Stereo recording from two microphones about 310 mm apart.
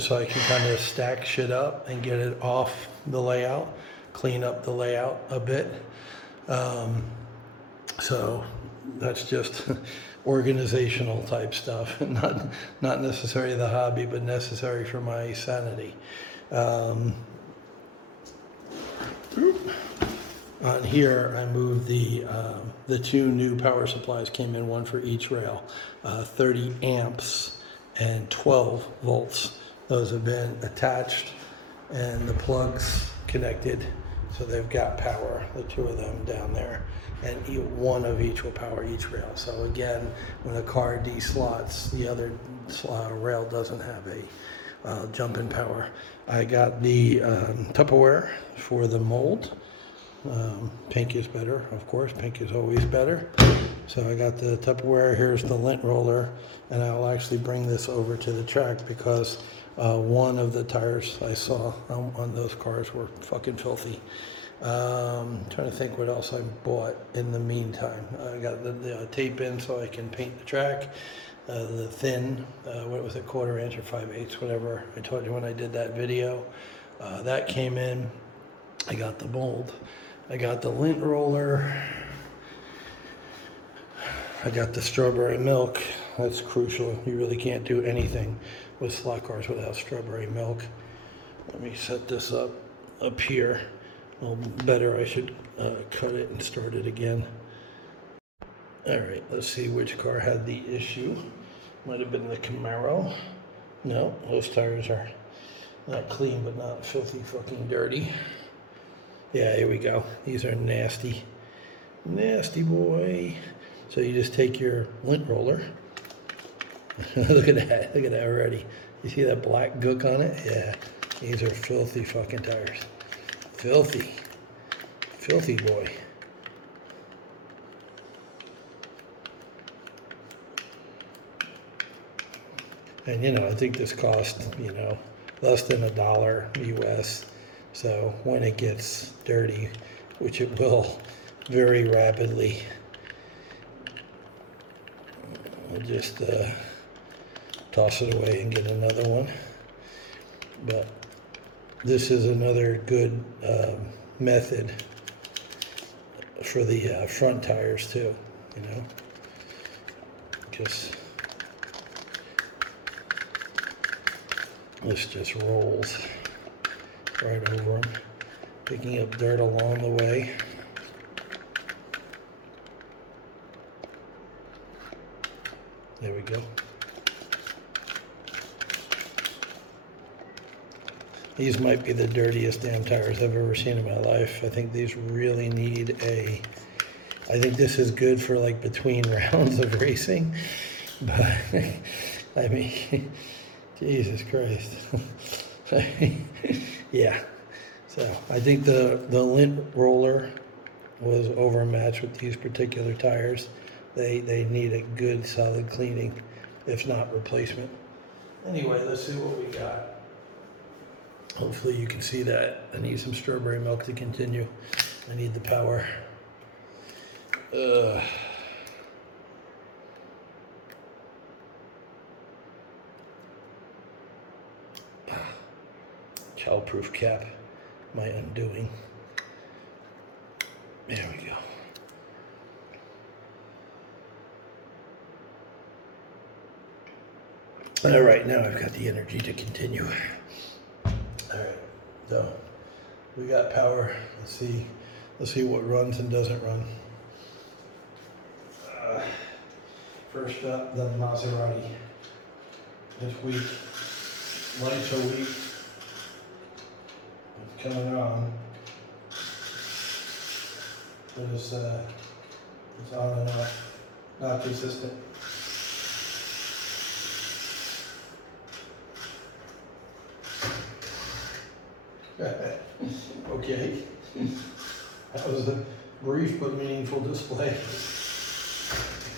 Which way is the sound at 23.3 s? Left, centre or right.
Centre.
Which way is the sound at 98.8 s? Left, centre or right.
Right.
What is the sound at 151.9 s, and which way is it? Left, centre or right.
Speech, right.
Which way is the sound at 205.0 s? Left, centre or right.
Right.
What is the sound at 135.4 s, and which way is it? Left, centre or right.
Speech, right.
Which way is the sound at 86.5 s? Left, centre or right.
Centre.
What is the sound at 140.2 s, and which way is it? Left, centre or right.
Speech, right.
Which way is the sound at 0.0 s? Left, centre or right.
Centre.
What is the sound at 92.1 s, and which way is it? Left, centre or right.
A man's voice, centre.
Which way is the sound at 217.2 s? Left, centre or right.
Right.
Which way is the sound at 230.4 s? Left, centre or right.
Right.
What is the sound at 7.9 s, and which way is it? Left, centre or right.
A man's voice, centre.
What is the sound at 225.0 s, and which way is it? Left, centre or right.
Creak, right.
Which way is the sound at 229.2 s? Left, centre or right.
Right.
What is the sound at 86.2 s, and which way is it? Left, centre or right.
Speech, right.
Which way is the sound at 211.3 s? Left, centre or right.
Right.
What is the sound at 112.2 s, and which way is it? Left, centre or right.
Speech, right.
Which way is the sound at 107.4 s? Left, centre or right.
Centre.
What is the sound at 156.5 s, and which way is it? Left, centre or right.
Speech, right.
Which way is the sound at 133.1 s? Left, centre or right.
Right.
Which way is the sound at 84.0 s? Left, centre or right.
Centre.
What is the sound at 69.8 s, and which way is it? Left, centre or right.
A man's voice, centre.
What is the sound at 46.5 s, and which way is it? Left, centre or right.
Speech, left.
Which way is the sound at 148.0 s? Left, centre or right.
Right.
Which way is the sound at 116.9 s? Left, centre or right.
Right.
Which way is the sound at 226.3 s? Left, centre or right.
Right.